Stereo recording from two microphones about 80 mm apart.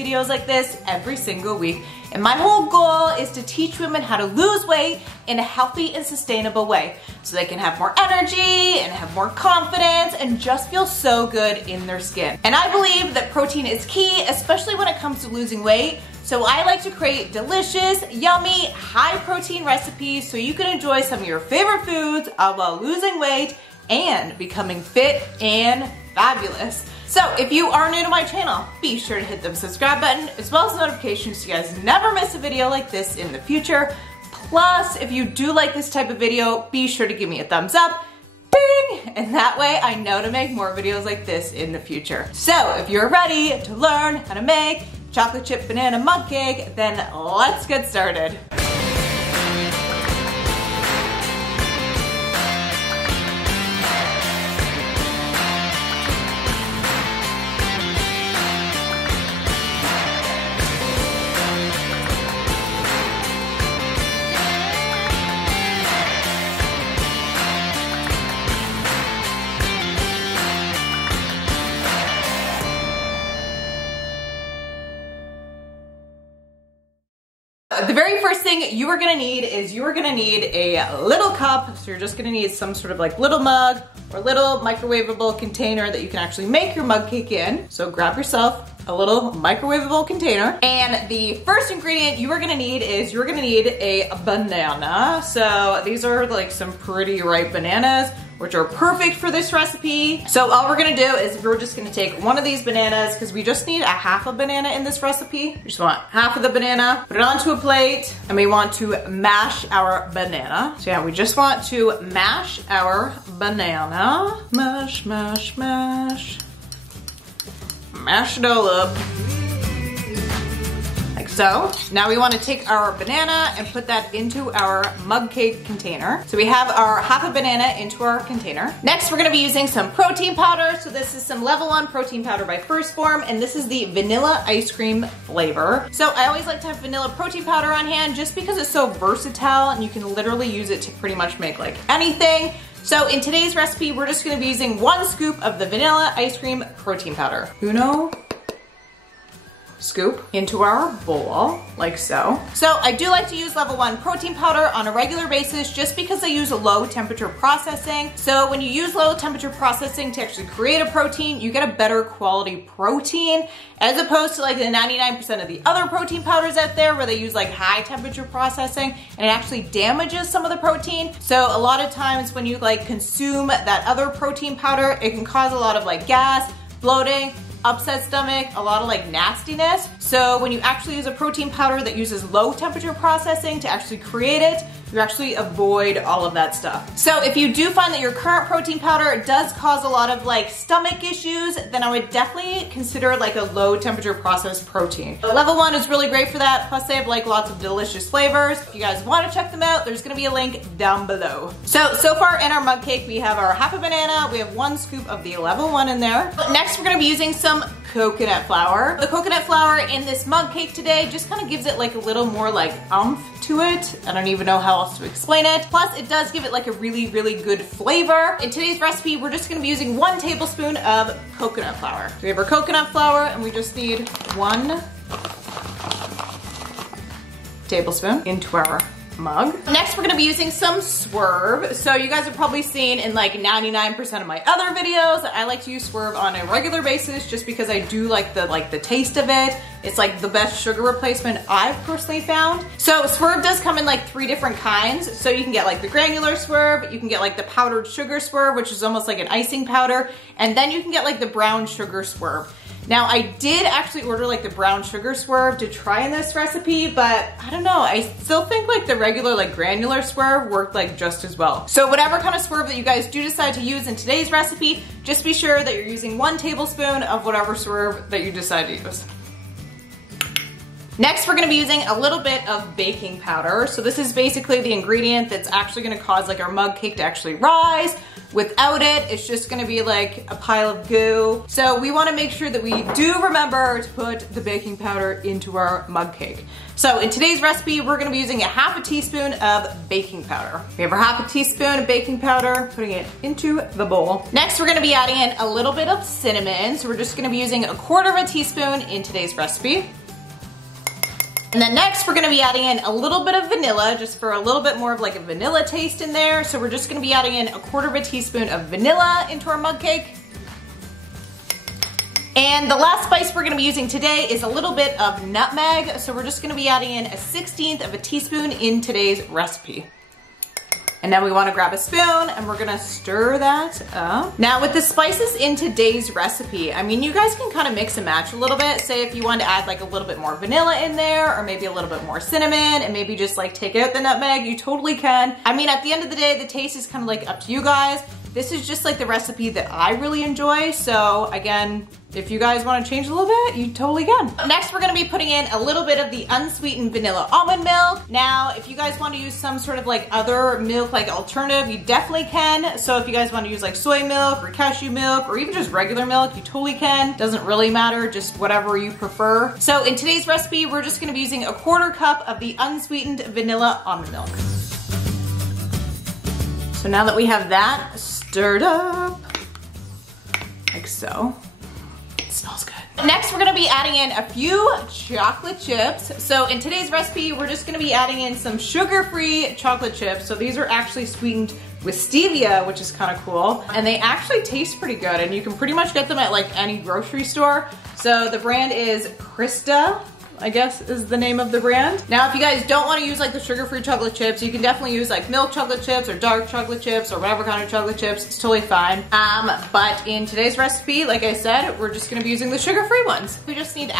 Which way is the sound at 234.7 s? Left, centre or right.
Centre.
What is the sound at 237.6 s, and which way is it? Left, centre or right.
A woman's voice, centre.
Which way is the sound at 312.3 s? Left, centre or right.
Centre.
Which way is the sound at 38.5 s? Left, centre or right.
Centre.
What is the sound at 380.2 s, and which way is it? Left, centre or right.
A woman's voice, centre.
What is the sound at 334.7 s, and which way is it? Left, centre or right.
A woman's voice, centre.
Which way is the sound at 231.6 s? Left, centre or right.
Centre.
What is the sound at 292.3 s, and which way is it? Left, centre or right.
A woman's voice, left.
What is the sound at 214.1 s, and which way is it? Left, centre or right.
Speech, centre.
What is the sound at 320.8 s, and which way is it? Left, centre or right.
Cutlery, centre.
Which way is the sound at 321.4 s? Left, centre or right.
Centre.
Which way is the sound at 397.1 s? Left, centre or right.
Centre.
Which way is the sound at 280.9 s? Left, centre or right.
Centre.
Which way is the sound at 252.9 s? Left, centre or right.
Centre.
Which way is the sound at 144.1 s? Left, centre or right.
Centre.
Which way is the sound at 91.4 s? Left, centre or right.
Centre.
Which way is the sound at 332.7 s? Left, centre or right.
Centre.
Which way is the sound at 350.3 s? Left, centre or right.
Centre.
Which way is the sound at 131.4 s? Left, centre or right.
Centre.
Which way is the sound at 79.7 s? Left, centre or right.
Left.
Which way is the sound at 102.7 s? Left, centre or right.
Left.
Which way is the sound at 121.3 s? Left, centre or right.
Centre.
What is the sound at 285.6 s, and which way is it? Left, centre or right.
A woman's voice, centre.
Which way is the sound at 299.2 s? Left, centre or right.
Centre.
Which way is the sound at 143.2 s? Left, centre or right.
Centre.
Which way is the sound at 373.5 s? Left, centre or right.
Centre.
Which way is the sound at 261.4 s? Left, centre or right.
Centre.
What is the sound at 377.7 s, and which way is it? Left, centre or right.
A woman's voice, centre.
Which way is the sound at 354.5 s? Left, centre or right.
Centre.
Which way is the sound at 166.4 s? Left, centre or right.
Centre.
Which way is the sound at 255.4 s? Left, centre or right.
Centre.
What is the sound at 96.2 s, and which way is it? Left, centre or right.
Speech, centre.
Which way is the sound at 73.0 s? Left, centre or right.
Centre.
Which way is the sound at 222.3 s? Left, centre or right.
Right.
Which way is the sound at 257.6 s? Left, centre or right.
Centre.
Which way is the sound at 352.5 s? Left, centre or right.
Centre.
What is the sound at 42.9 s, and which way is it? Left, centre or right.
A woman's voice, centre.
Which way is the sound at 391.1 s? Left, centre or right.
Centre.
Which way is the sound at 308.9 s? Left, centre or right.
Centre.